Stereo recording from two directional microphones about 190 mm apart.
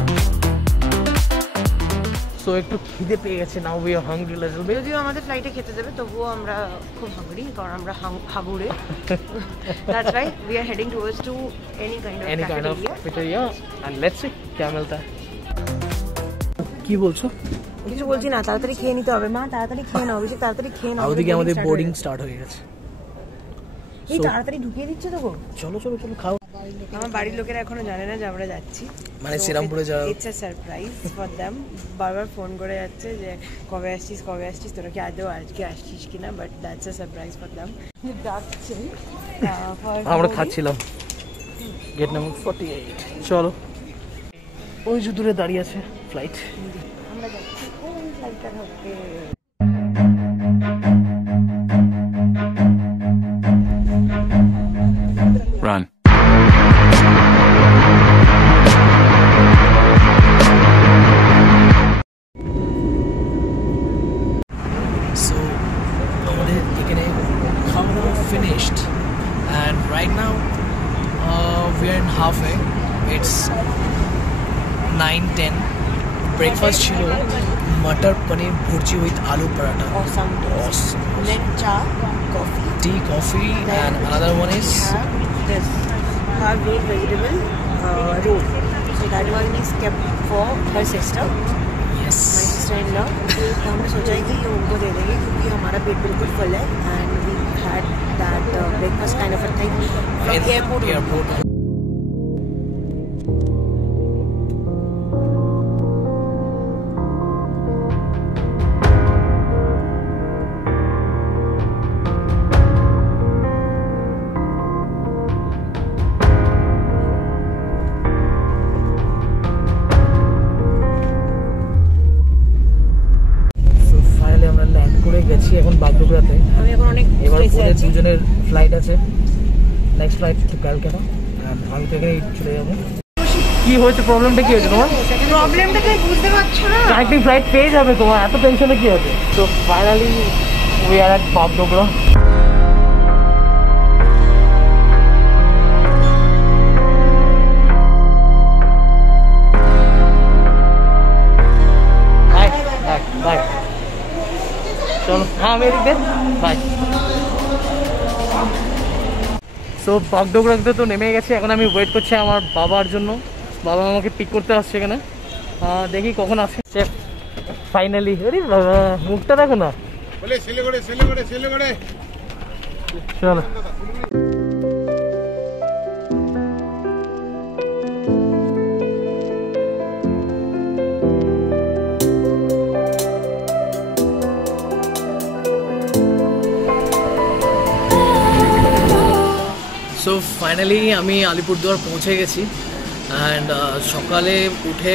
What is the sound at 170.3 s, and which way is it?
Speech, 70° right (ahead or behind).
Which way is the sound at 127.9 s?
30° left (ahead or behind).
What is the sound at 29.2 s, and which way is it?
Speech, 10° right (ahead or behind).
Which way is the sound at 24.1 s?
60° right (ahead or behind).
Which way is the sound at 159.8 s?
Centre (ahead or behind).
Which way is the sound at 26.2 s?
5° left (ahead or behind).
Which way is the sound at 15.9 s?
Centre (ahead or behind).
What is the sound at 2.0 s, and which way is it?
Speech, 5° left (ahead or behind).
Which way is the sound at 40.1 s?
Centre (ahead or behind).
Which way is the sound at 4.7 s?
15° right (ahead or behind).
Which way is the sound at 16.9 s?
10° right (ahead or behind).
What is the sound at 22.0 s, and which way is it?
Speech, 5° right (ahead or behind).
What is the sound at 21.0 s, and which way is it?
Speech, 5° right (ahead or behind).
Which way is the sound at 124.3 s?
25° left (ahead or behind).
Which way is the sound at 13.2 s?
5° left (ahead or behind).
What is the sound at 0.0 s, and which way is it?
Music, centre (ahead or behind).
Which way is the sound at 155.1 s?
5° right (ahead or behind).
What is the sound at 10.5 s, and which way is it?
A woman's voice, 10° right (ahead or behind).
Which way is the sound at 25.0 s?
25° right (ahead or behind).